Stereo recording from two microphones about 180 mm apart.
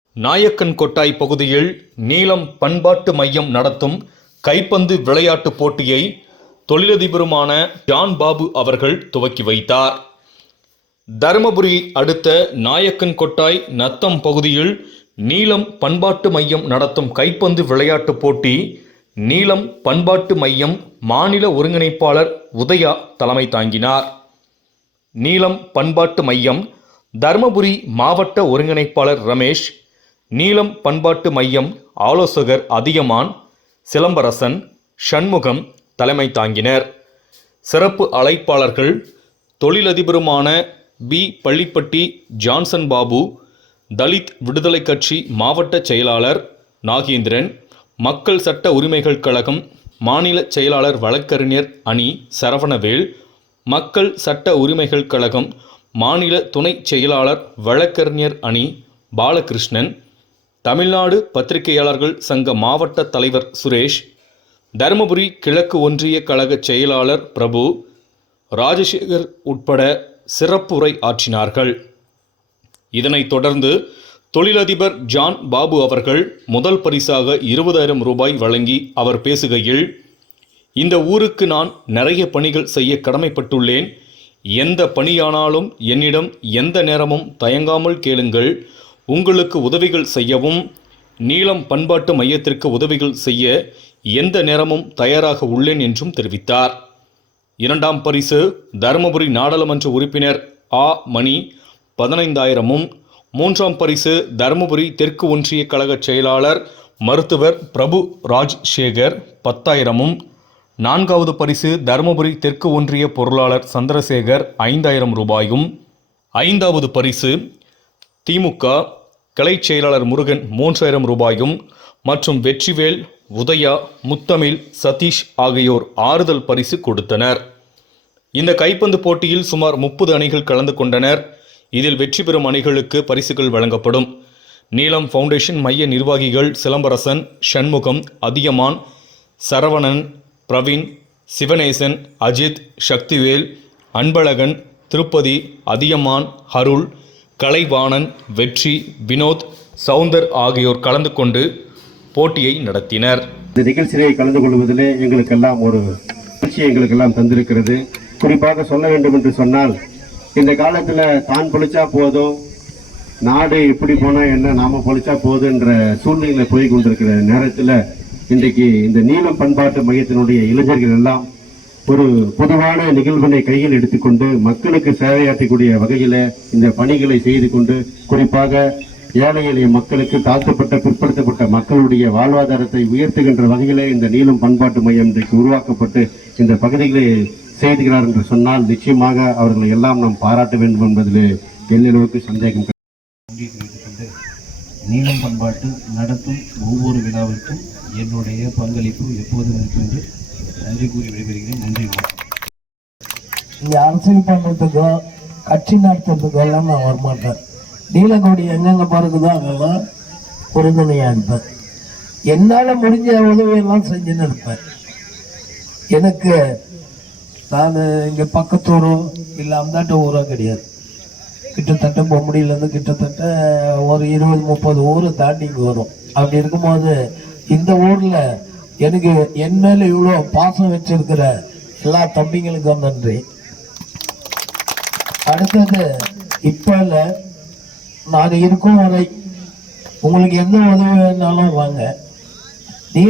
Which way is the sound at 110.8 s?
15° left (ahead or behind).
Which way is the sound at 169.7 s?
40° right (ahead or behind).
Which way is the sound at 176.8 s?
40° right (ahead or behind).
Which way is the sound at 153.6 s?
50° right (ahead or behind).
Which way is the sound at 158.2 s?
50° right (ahead or behind).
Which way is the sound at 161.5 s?
45° right (ahead or behind).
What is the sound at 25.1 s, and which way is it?
Speech, 10° left (ahead or behind).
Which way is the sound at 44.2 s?
25° left (ahead or behind).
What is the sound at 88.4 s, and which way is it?
Speech, 20° left (ahead or behind).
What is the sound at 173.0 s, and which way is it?
Speech, 40° right (ahead or behind).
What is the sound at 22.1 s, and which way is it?
Speech, 10° left (ahead or behind).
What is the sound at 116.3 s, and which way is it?
Speech, 25° left (ahead or behind).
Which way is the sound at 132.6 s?
25° left (ahead or behind).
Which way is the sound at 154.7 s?
45° right (ahead or behind).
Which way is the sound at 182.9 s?
45° right (ahead or behind).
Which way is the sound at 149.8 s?
10° left (ahead or behind).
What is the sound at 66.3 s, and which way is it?
Speech, 20° left (ahead or behind).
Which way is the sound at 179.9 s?
40° right (ahead or behind).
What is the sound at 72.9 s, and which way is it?
Speech, 30° left (ahead or behind).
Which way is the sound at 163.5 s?
45° right (ahead or behind).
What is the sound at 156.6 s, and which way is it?
Speech, 25° right (ahead or behind).